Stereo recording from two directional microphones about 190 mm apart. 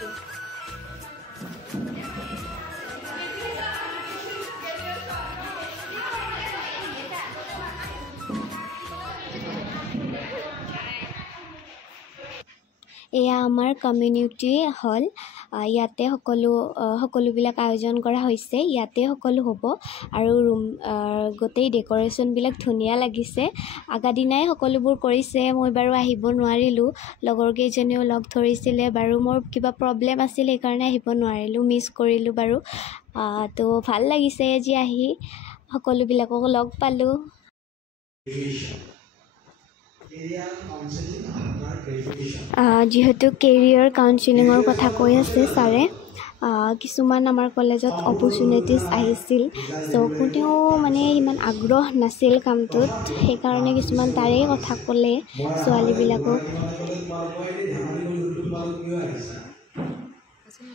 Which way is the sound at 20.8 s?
30° left (ahead or behind).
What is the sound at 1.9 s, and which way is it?
Music, centre (ahead or behind).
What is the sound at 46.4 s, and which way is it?
A woman's voice, 35° left (ahead or behind).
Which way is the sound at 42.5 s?
50° left (ahead or behind).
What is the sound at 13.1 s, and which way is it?
Speech, 35° left (ahead or behind).